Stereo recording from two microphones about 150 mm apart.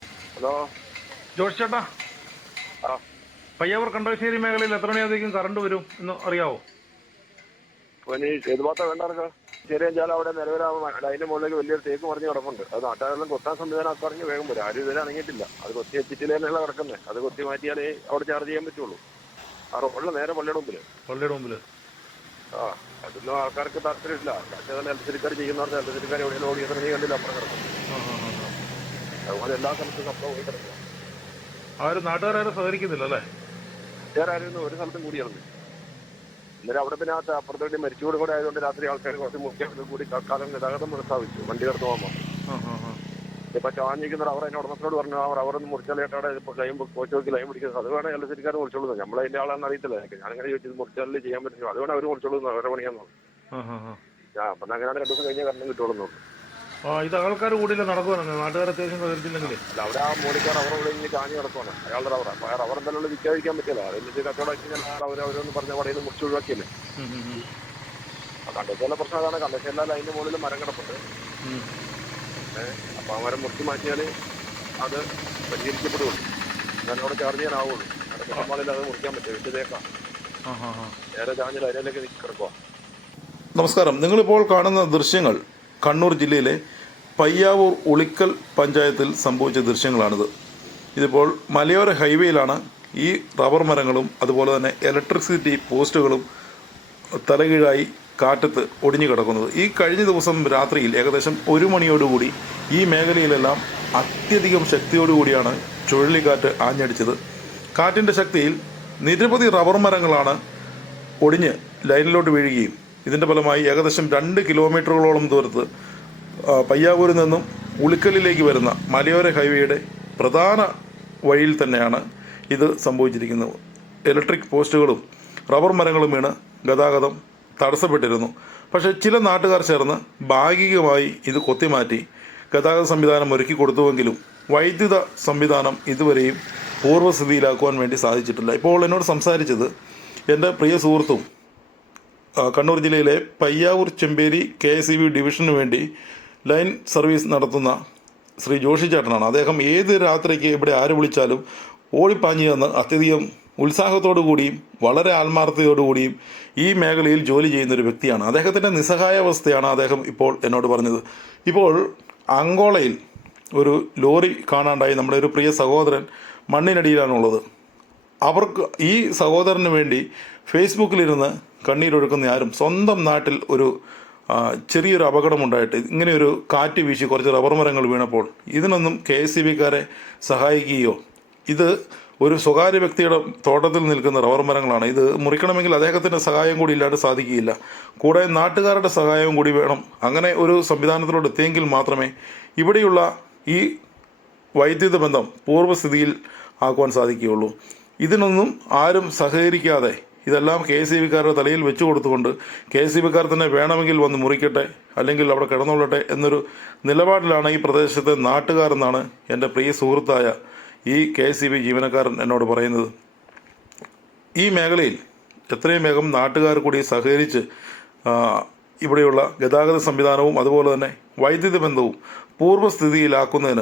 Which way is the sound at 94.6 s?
15° right (ahead or behind).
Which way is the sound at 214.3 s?
25° right (ahead or behind).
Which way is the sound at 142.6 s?
30° right (ahead or behind).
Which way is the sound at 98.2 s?
10° right (ahead or behind).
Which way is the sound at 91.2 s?
25° right (ahead or behind).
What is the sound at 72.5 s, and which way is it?
Speech, centre (ahead or behind).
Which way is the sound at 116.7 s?
20° right (ahead or behind).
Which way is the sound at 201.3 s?
30° right (ahead or behind).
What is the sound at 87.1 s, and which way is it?
Speech, 25° right (ahead or behind).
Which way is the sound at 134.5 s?
25° right (ahead or behind).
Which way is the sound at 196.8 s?
15° right (ahead or behind).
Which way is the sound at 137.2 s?
30° right (ahead or behind).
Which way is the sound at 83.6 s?
5° right (ahead or behind).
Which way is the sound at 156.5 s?
30° right (ahead or behind).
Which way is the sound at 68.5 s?
Centre (ahead or behind).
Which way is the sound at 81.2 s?
Centre (ahead or behind).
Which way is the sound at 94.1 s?
5° right (ahead or behind).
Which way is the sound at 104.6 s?
25° right (ahead or behind).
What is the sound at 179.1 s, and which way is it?
Speech, 30° right (ahead or behind).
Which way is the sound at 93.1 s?
10° right (ahead or behind).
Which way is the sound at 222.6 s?
25° right (ahead or behind).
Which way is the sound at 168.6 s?
35° right (ahead or behind).